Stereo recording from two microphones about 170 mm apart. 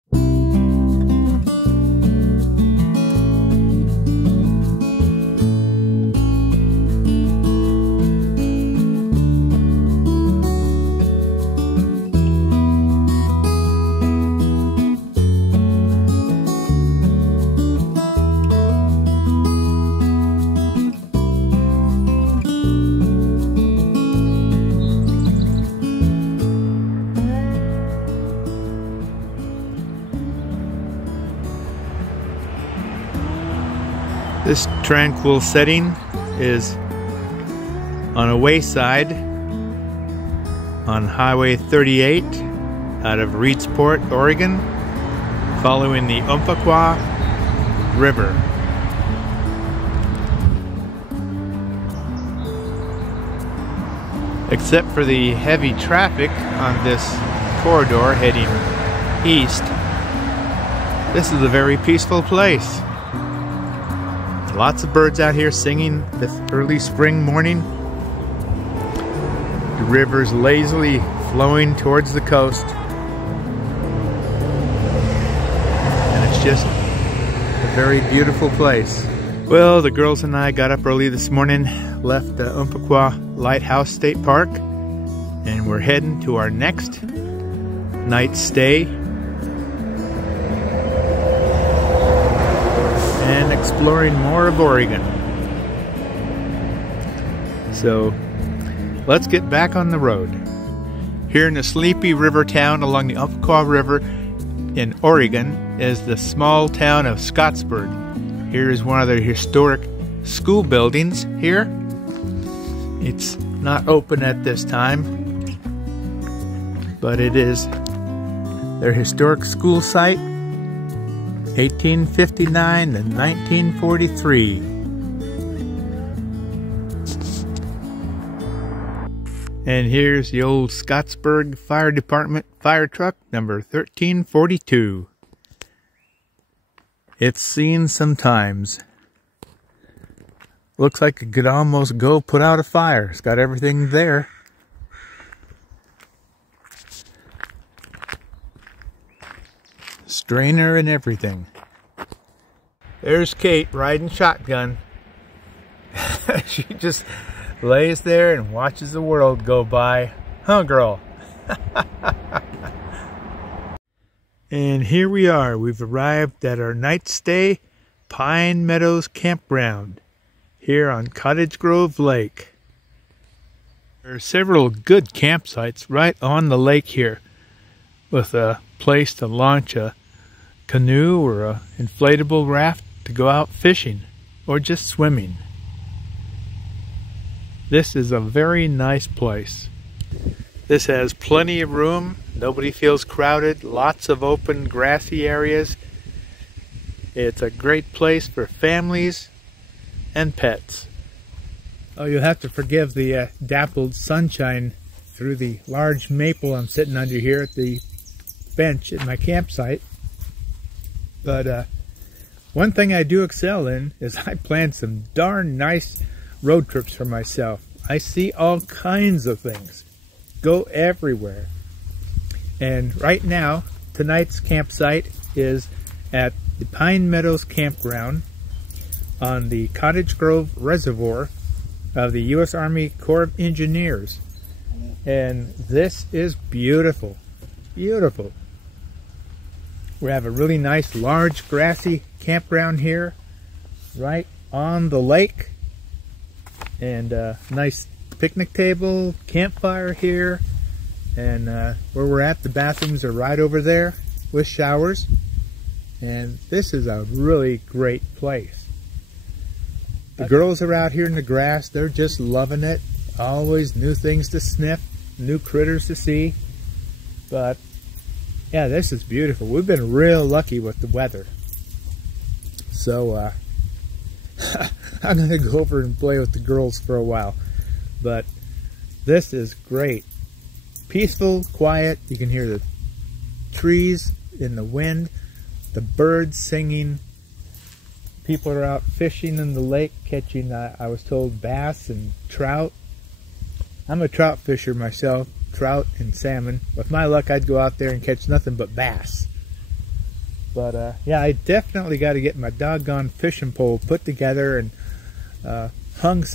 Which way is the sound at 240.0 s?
5° right (ahead or behind).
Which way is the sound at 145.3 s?
25° right (ahead or behind).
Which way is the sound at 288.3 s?
5° right (ahead or behind).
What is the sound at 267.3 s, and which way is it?
Speech, 5° right (ahead or behind).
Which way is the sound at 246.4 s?
10° left (ahead or behind).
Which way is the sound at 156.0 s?
10° left (ahead or behind).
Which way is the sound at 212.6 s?
10° right (ahead or behind).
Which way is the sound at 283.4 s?
20° right (ahead or behind).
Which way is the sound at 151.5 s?
10° right (ahead or behind).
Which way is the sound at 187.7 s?
5° left (ahead or behind).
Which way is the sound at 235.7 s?
5° right (ahead or behind).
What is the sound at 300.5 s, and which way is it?
Speech, 10° right (ahead or behind).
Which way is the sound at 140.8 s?
15° left (ahead or behind).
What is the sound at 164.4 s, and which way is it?
Speech, centre (ahead or behind).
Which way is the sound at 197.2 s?
10° left (ahead or behind).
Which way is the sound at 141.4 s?
15° left (ahead or behind).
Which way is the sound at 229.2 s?
10° right (ahead or behind).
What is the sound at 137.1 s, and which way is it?
Speech, 10° left (ahead or behind).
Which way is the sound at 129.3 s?
5° left (ahead or behind).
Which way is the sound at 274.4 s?
25° right (ahead or behind).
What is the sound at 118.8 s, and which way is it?
Speech, 10° left (ahead or behind).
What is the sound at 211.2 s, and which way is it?
Speech, 5° right (ahead or behind).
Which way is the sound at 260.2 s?
15° right (ahead or behind).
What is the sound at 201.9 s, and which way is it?
Speech, 10° right (ahead or behind).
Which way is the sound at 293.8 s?
10° right (ahead or behind).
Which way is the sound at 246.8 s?
10° right (ahead or behind).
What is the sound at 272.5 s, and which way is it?
Keys jangling, 25° right (ahead or behind).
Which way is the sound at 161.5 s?
5° left (ahead or behind).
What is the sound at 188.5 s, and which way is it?
Speech, 10° left (ahead or behind).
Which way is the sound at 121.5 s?
15° left (ahead or behind).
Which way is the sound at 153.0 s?
5° left (ahead or behind).